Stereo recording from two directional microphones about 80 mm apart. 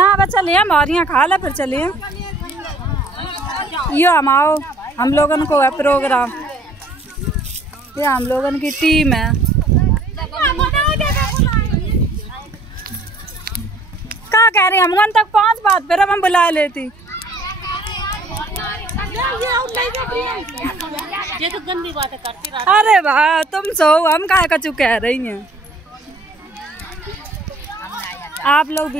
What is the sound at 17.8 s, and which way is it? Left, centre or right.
Children playing, left.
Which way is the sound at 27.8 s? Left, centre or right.
Left.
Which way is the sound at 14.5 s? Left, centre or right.
Left.